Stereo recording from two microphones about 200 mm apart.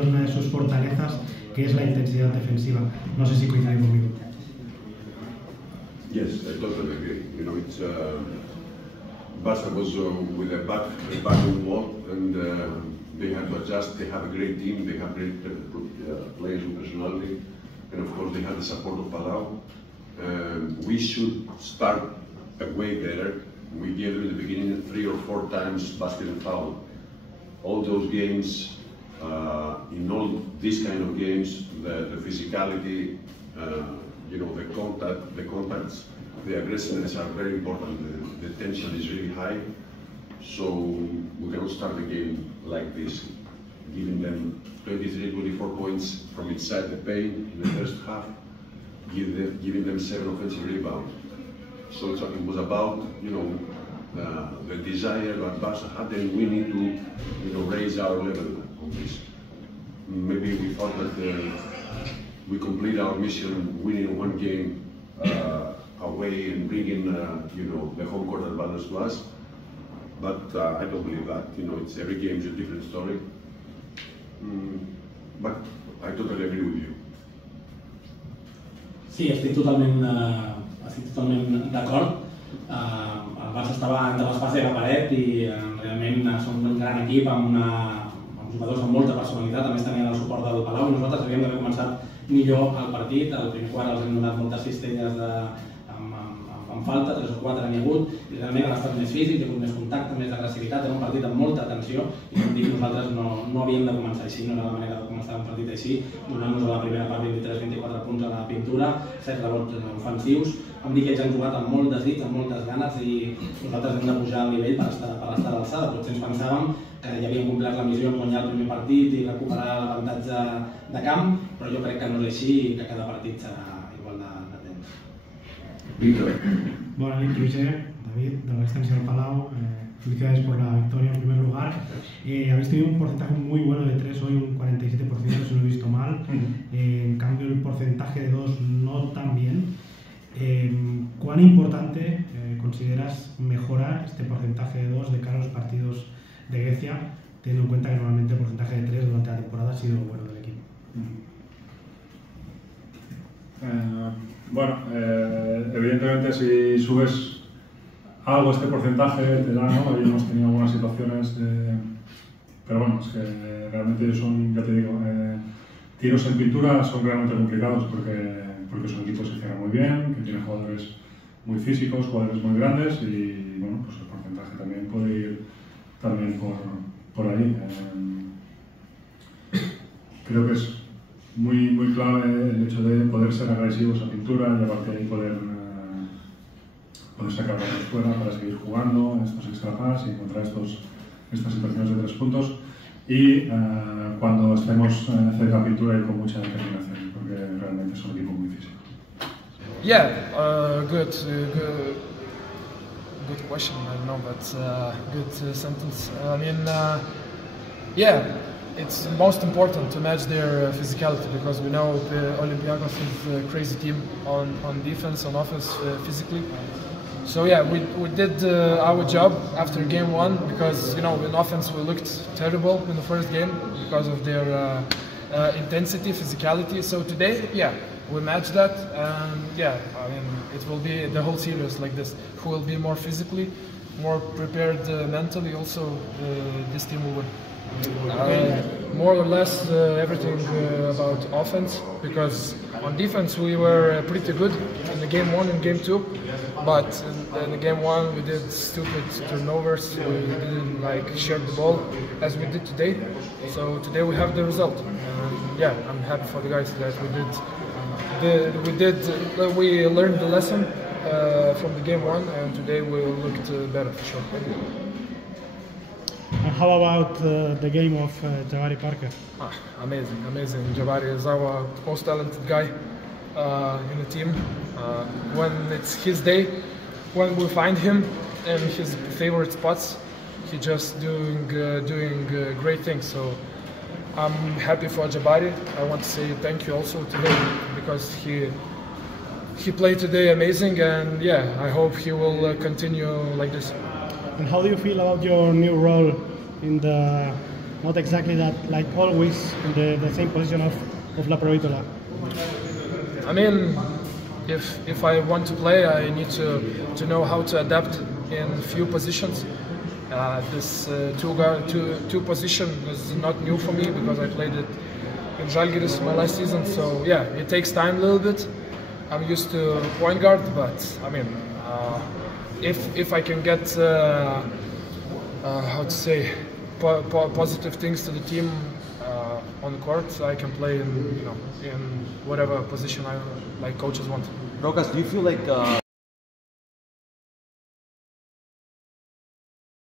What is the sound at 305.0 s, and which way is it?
A man's voice, centre (ahead or behind).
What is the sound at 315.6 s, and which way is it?
A man's voice, 5° right (ahead or behind).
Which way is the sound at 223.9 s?
10° right (ahead or behind).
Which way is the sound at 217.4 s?
10° right (ahead or behind).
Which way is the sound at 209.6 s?
15° right (ahead or behind).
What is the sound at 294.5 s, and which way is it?
A man's voice, 50° right (ahead or behind).